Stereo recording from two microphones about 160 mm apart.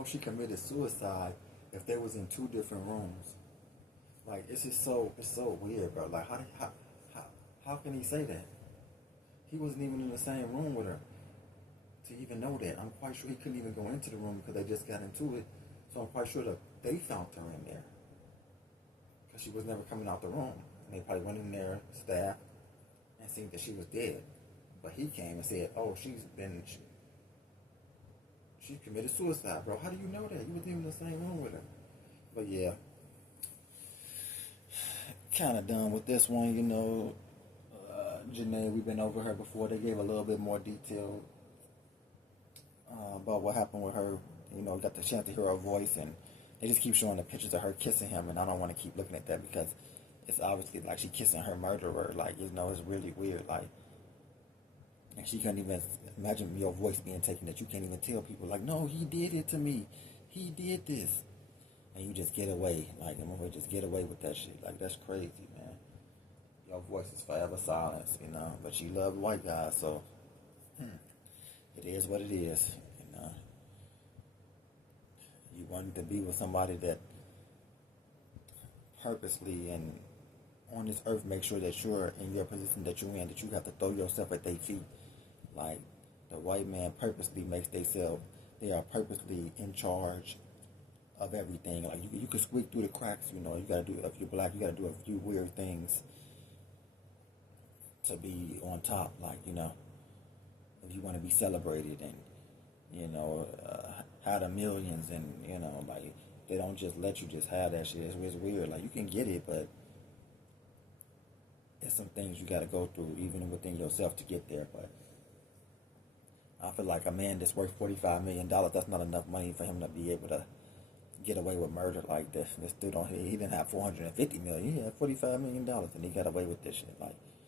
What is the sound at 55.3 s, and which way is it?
Speech, 45° left (ahead or behind).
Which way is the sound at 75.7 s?
40° left (ahead or behind).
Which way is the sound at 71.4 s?
40° left (ahead or behind).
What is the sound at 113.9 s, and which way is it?
Speech, 45° left (ahead or behind).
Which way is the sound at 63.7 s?
40° left (ahead or behind).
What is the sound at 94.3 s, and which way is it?
A man's voice, 45° left (ahead or behind).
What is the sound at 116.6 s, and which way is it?
Speech, 45° left (ahead or behind).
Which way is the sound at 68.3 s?
45° left (ahead or behind).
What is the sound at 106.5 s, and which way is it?
Speech, 50° left (ahead or behind).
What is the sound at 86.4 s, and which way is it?
A man's voice, 45° left (ahead or behind).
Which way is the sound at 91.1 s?
45° left (ahead or behind).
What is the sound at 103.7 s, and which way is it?
A man's voice, 50° left (ahead or behind).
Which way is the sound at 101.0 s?
40° left (ahead or behind).